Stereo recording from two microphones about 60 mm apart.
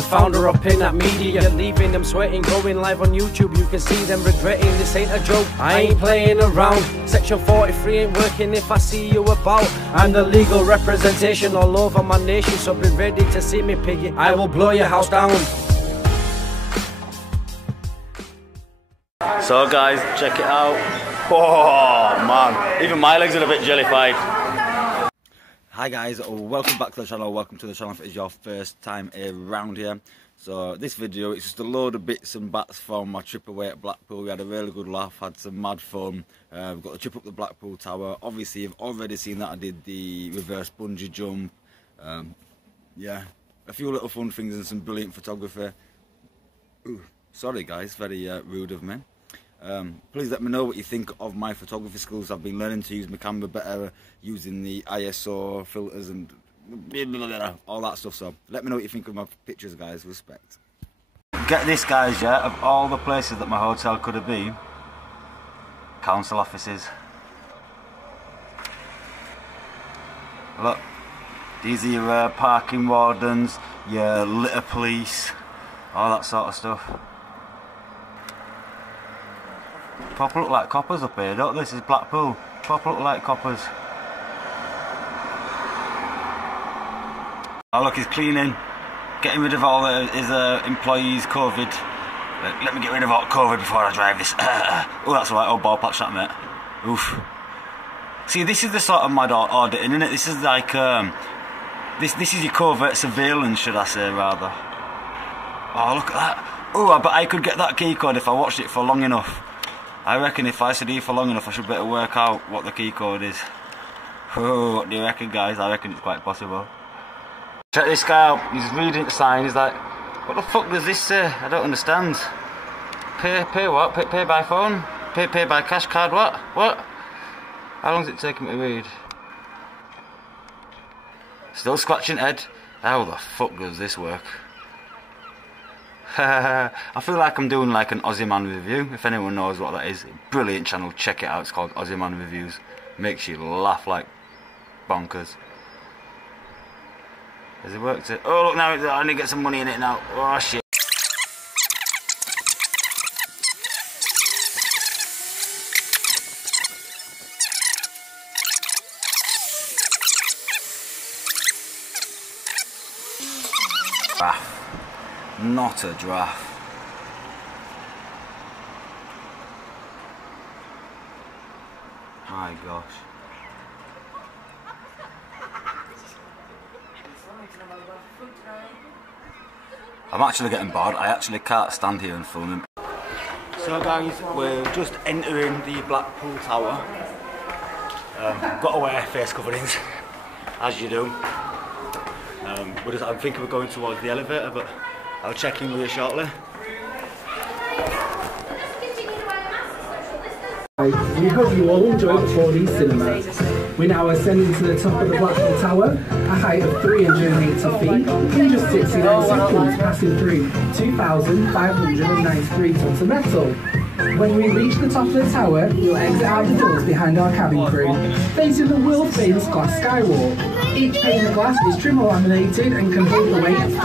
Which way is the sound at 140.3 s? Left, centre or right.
Centre.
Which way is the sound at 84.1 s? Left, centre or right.
Right.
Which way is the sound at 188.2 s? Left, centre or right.
Centre.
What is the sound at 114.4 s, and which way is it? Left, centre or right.
Speech, centre.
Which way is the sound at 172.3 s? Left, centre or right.
Right.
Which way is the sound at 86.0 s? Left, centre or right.
Right.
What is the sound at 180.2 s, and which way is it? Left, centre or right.
Speech, centre.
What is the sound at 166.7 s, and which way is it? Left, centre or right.
Vehicle, right.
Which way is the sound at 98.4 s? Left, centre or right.
Centre.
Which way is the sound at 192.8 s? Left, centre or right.
Centre.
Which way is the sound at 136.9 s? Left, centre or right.
Right.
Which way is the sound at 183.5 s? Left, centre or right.
Centre.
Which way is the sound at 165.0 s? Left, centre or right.
Right.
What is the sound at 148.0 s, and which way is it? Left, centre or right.
A man's voice, centre.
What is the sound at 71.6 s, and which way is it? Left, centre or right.
Speech, centre.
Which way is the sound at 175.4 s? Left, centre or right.
Centre.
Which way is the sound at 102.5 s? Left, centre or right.
Centre.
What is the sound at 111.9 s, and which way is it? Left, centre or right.
Speech, centre.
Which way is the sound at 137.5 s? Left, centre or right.
Centre.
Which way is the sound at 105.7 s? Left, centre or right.
Centre.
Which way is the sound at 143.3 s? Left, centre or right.
Centre.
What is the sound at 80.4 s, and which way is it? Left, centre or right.
Speech, centre.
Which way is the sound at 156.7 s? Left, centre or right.
Centre.